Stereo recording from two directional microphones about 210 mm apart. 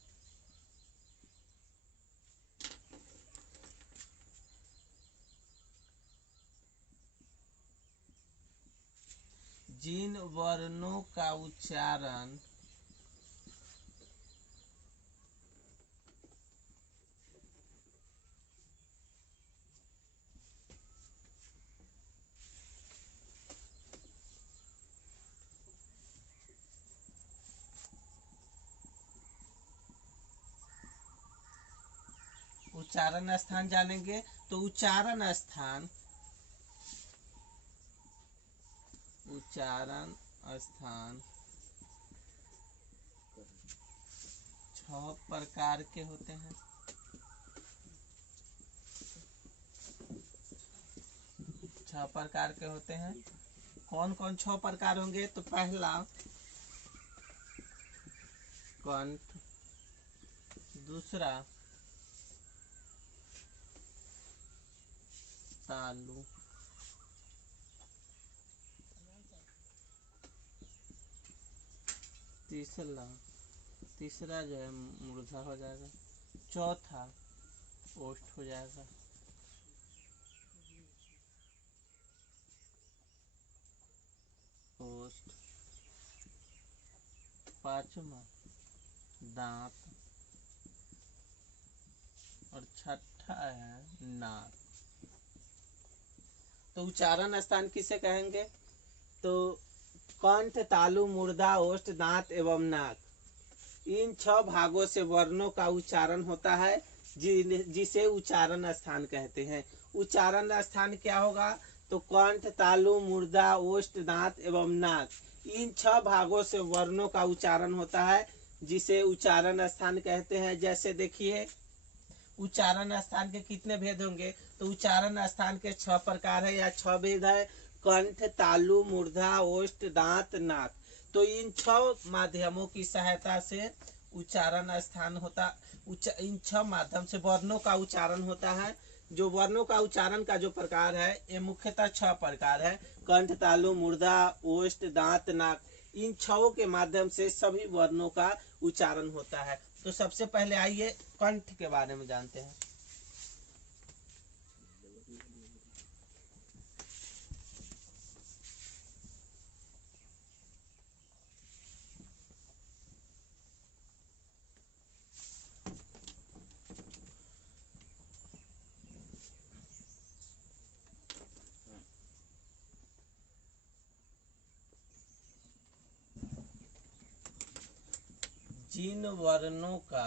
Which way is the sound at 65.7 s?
35° right (ahead or behind).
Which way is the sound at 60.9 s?
40° right (ahead or behind).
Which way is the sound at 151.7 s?
55° right (ahead or behind).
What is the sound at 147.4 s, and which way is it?
A man's voice, 60° right (ahead or behind).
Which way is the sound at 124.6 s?
35° right (ahead or behind).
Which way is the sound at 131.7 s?
45° right (ahead or behind).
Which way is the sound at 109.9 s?
40° right (ahead or behind).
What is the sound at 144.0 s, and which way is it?
Speech, 40° right (ahead or behind).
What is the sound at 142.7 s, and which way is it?
Speech, 40° right (ahead or behind).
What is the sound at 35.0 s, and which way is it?
Speech, 30° right (ahead or behind).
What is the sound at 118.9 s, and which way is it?
Speech, 60° right (ahead or behind).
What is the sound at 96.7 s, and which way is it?
Speech, 50° right (ahead or behind).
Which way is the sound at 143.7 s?
65° right (ahead or behind).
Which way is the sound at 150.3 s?
40° right (ahead or behind).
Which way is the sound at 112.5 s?
40° right (ahead or behind).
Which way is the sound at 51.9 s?
30° right (ahead or behind).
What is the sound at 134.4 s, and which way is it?
Speech, 30° right (ahead or behind).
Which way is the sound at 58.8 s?
35° right (ahead or behind).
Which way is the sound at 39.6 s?
35° right (ahead or behind).